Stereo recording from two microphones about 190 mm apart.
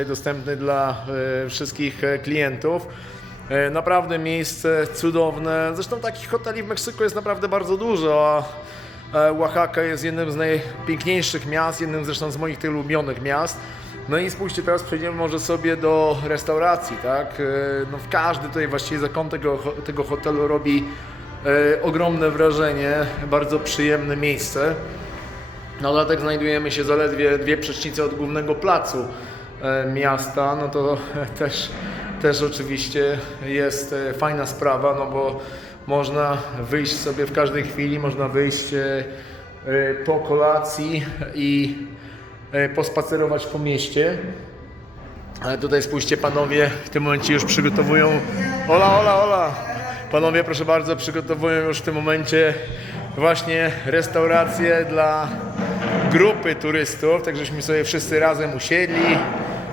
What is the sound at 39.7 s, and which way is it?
A man's voice, 20° right (ahead or behind).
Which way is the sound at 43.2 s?
25° right (ahead or behind).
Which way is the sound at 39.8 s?
20° right (ahead or behind).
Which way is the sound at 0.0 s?
5° right (ahead or behind).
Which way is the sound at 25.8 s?
Centre (ahead or behind).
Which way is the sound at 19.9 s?
Centre (ahead or behind).